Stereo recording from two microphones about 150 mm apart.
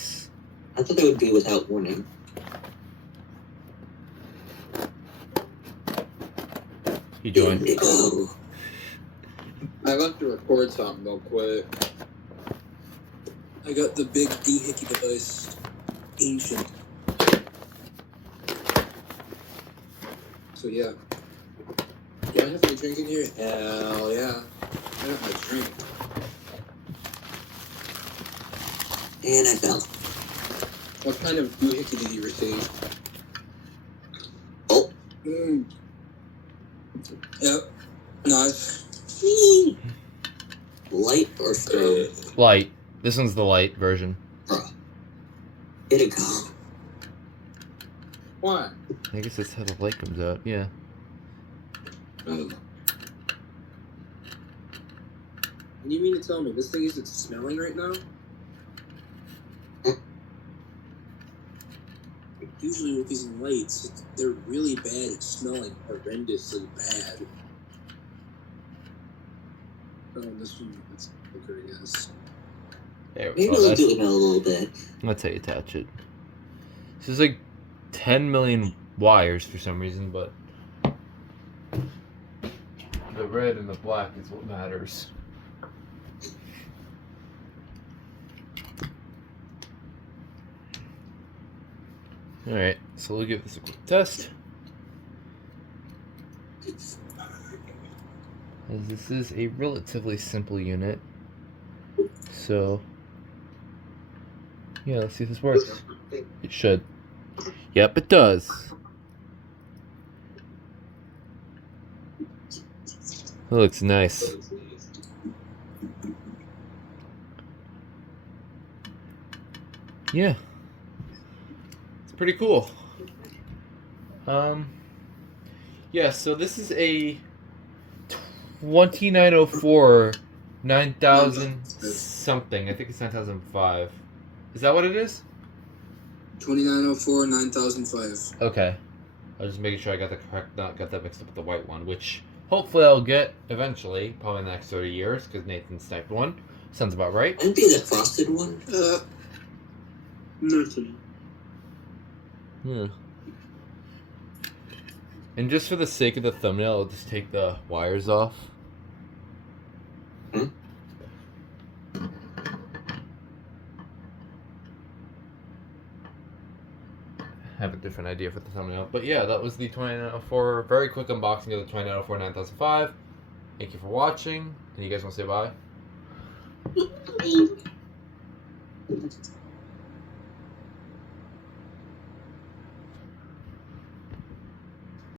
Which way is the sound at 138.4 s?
85° right.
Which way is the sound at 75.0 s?
60° right (ahead or behind).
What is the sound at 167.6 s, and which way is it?
Speech, 20° left (ahead or behind).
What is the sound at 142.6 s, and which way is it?
Speech, 75° right (ahead or behind).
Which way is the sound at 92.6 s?
65° right (ahead or behind).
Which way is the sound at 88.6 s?
25° right (ahead or behind).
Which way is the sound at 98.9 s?
75° right (ahead or behind).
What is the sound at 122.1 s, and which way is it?
Speech, 50° right (ahead or behind).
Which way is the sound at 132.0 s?
50° right (ahead or behind).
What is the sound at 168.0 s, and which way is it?
Speech, centre (ahead or behind).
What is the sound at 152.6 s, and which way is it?
Speech, 35° right (ahead or behind).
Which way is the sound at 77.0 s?
70° right (ahead or behind).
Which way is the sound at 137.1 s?
65° left (ahead or behind).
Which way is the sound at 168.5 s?
45° right (ahead or behind).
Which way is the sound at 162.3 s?
90° left.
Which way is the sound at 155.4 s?
65° right (ahead or behind).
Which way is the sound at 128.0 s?
70° right (ahead or behind).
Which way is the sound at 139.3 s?
60° right (ahead or behind).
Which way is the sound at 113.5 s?
55° right (ahead or behind).